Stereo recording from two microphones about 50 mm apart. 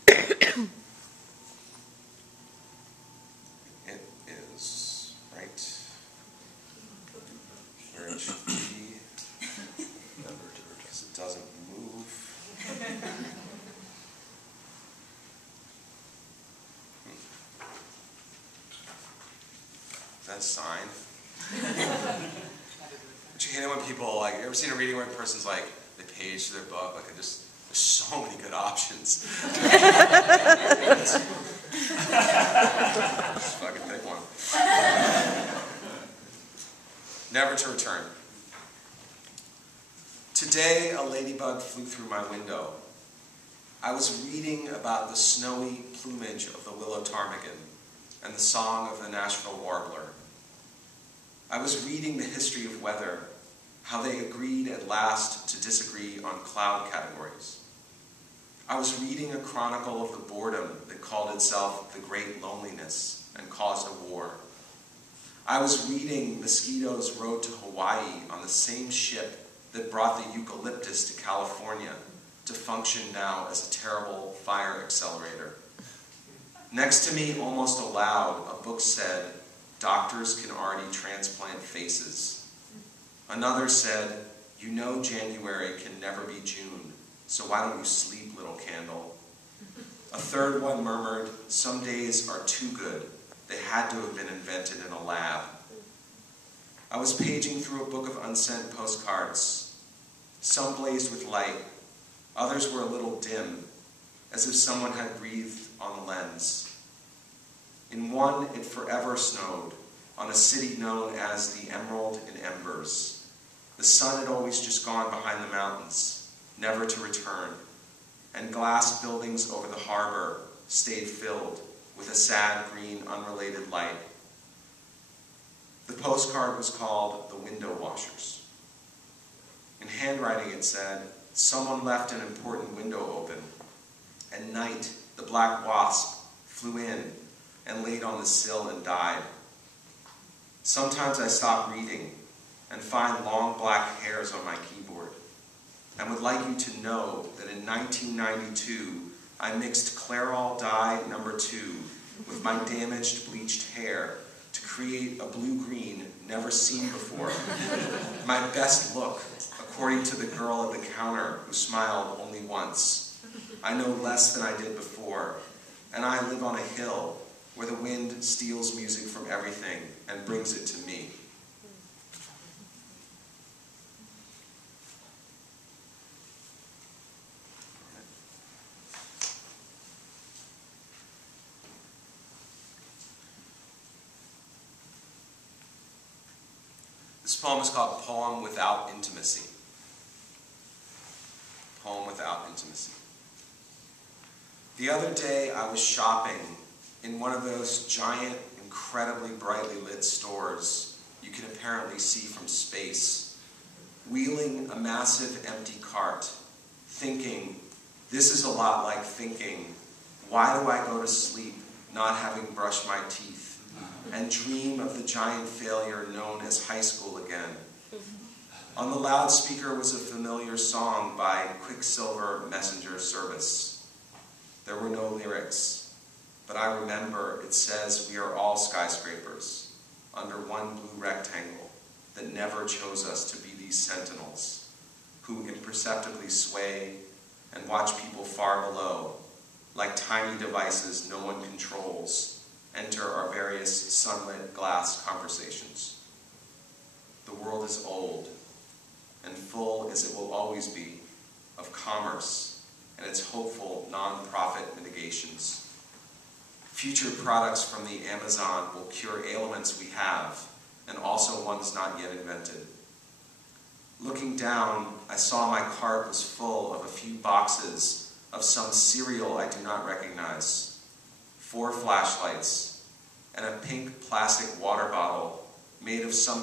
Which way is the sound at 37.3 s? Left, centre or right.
Centre.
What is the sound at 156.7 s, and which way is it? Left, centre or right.
Speech, left.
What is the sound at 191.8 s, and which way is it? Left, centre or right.
Speech, centre.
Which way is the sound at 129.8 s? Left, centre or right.
Centre.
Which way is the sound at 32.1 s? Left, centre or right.
Centre.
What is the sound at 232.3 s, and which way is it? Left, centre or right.
A man's voice, centre.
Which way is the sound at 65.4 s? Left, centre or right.
Centre.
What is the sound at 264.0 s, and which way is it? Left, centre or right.
A man's voice, centre.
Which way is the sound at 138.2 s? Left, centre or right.
Centre.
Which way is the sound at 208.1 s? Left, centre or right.
Centre.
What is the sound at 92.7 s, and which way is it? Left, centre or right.
A man's voice, centre.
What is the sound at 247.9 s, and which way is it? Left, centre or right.
A man's voice, centre.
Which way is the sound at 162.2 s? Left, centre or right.
Centre.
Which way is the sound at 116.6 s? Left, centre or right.
Centre.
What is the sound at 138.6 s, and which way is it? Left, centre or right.
A man's voice, centre.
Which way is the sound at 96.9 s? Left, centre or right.
Centre.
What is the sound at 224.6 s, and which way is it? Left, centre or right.
A man's voice, centre.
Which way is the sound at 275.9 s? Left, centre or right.
Centre.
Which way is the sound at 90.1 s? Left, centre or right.
Centre.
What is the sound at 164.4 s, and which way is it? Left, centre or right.
Speech, centre.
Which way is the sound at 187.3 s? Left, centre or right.
Centre.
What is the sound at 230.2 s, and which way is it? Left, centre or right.
Speech, centre.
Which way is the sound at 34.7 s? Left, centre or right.
Centre.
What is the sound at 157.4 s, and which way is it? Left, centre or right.
Speech, centre.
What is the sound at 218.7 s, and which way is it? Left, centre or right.
A man's voice, centre.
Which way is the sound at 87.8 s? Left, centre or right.
Centre.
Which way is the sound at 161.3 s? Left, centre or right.
Centre.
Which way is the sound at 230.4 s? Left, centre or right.
Centre.